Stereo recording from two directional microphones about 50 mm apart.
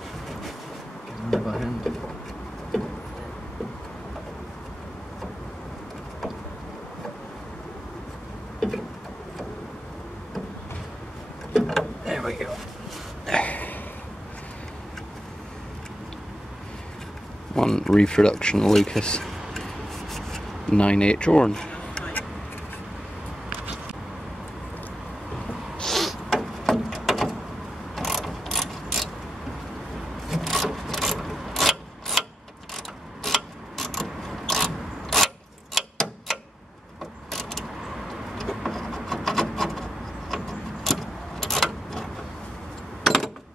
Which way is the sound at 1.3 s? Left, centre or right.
Centre.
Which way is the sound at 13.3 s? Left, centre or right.
Left.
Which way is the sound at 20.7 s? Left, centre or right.
Left.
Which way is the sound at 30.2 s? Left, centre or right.
Centre.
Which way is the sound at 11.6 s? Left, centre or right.
Centre.